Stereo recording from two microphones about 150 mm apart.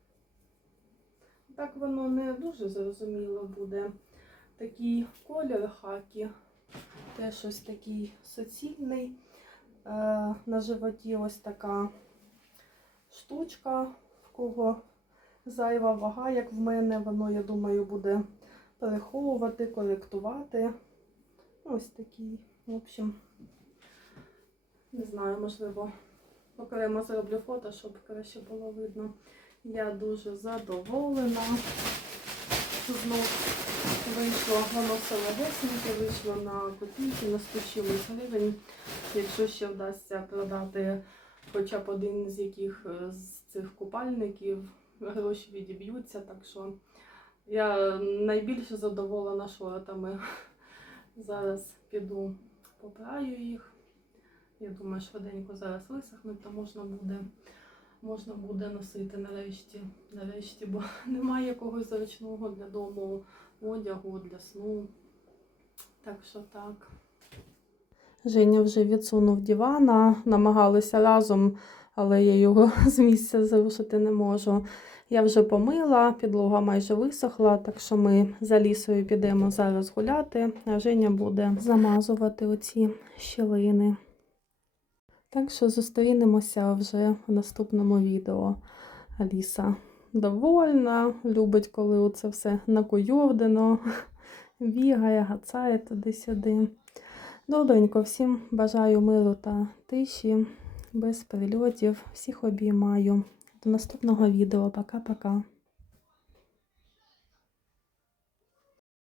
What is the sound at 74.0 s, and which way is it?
A woman's voice, 10° left (ahead or behind).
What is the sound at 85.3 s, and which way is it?
A woman's voice, 30° left (ahead or behind).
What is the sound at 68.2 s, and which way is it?
A woman's voice, 35° left (ahead or behind).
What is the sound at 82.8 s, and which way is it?
Speech, 5° left (ahead or behind).